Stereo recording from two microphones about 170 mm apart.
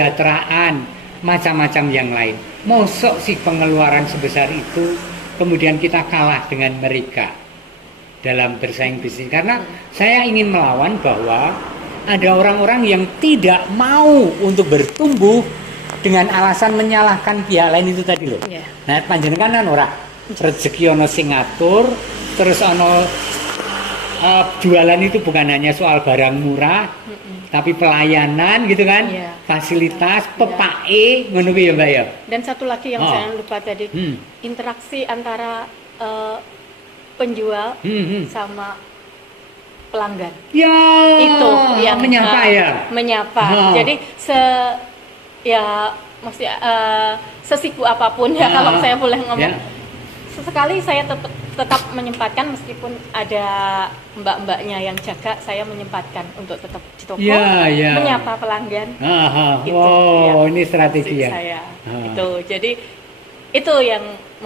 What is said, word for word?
kesejahteraan, macam-macam yang lain. Mosok sih pengeluaran sebesar itu kemudian kita kalah dengan mereka dalam bersaing bisnis. Karena saya ingin melawan bahwa ada orang-orang yang tidak mau untuk bertumbuh dengan alasan menyalahkan pihak lain itu tadi loh. Yeah. Nah, panjenengan kan ora rezeki ono sing ngatur, terus ono uh, jualan itu bukan hanya soal barang murah, mm-mm. tapi pelayanan gitu kan, yeah. fasilitas, yeah. pepae, ngono ya Mbak ya. Dan satu lagi yang oh. saya lupa tadi, hmm. interaksi antara uh, penjual hmm. sama pelanggan. Ya. Itu yang menyapa uh, ya. Menyapa. Oh. Jadi se ya mesti uh, sesiku apapun ya, ya kalau saya boleh ngomong. Ya. Sesekali saya tetap tetap menyempatkan meskipun ada mbak-mbaknya yang jaga, saya menyempatkan untuk tetap di toko ya, ya. menyapa pelanggan. Aha. Gitu, oh, ya. Ini strategi ya. Saya. Ah. Itu. Jadi itu yang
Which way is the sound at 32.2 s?
Centre (ahead or behind).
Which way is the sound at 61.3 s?
10° left (ahead or behind).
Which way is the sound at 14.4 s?
40° right (ahead or behind).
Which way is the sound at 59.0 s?
55° right (ahead or behind).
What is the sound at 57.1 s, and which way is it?
Speech, 60° right (ahead or behind).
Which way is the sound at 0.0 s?
65° right (ahead or behind).